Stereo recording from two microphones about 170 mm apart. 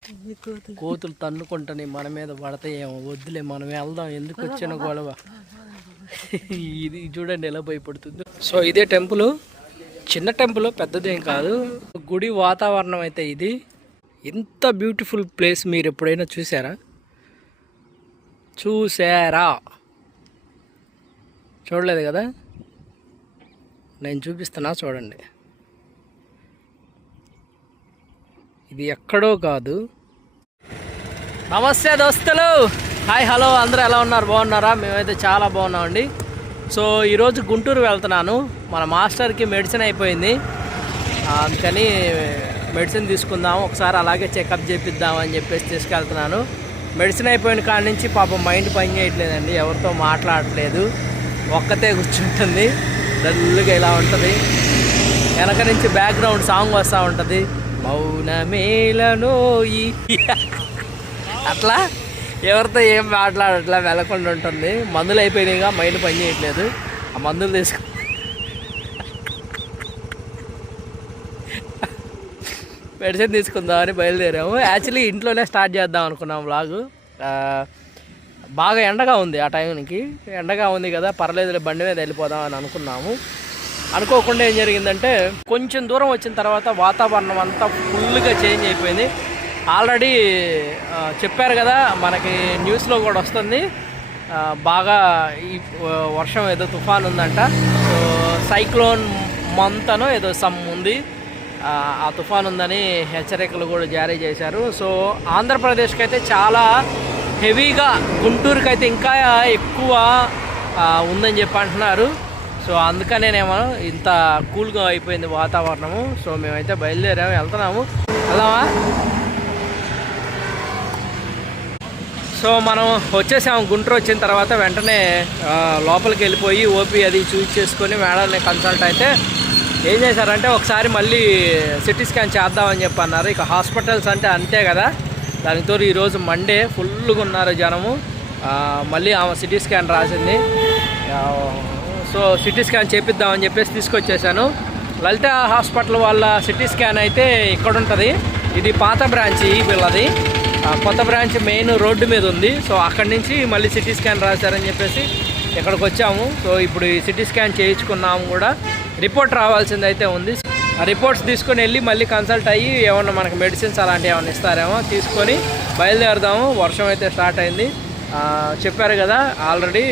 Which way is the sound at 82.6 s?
90° left.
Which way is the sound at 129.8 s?
5° left (ahead or behind).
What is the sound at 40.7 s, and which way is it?
Vehicle, 25° left (ahead or behind).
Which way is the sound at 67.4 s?
10° left (ahead or behind).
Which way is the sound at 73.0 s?
10° left (ahead or behind).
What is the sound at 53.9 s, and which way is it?
Vehicle, 90° left.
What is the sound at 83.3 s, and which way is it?
Vehicle, 70° left (ahead or behind).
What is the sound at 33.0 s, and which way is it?
Speech, centre (ahead or behind).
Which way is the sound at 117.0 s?
5° left (ahead or behind).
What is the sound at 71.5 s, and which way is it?
Vehicle, 10° left (ahead or behind).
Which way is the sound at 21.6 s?
Centre (ahead or behind).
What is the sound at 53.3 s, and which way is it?
Speech, 90° left.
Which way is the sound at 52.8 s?
90° left.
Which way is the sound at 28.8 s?
5° left (ahead or behind).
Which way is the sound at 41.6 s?
10° left (ahead or behind).